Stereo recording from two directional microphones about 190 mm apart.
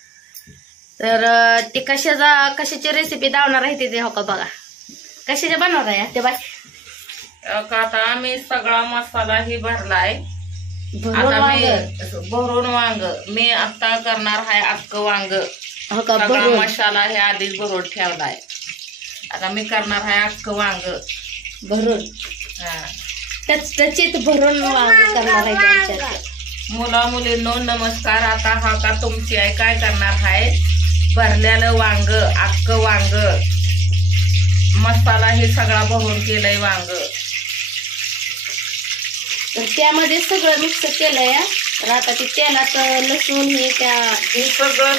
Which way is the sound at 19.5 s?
5° left (ahead or behind).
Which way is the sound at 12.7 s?
15° left (ahead or behind).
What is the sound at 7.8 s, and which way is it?
Speech, 10° left (ahead or behind).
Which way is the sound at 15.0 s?
45° left (ahead or behind).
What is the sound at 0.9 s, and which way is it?
Speech, 5° left (ahead or behind).